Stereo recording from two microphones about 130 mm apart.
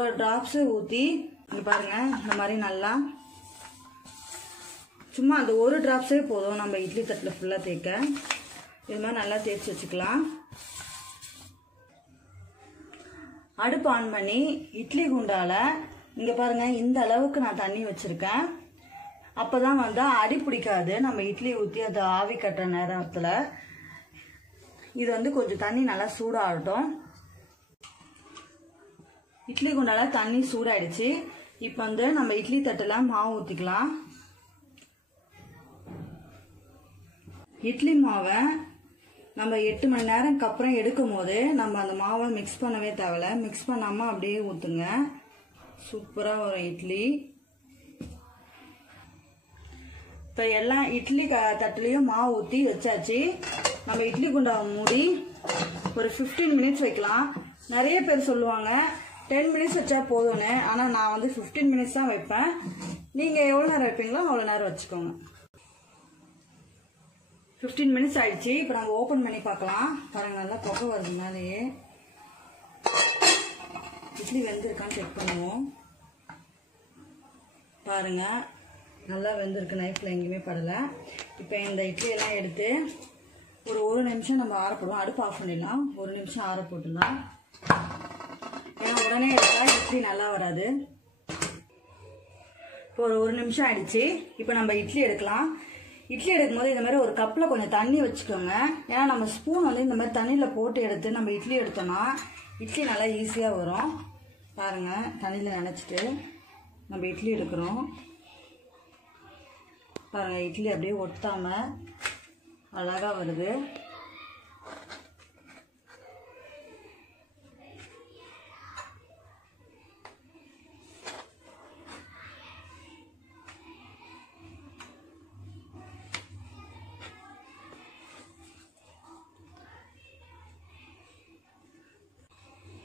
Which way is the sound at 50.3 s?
40° left (ahead or behind).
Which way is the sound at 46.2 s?
75° left (ahead or behind).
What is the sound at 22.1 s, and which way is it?
A woman's voice, 35° left (ahead or behind).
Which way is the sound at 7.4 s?
50° left (ahead or behind).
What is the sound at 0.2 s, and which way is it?
Speech, 60° left (ahead or behind).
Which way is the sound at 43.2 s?
90° left.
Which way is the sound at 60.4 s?
55° left (ahead or behind).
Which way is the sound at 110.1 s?
50° left (ahead or behind).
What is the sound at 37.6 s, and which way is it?
A woman's voice, 65° left (ahead or behind).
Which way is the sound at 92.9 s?
20° left (ahead or behind).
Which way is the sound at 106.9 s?
60° left (ahead or behind).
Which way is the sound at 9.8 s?
55° left (ahead or behind).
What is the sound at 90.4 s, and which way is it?
Speech, 50° left (ahead or behind).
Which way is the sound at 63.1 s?
70° left (ahead or behind).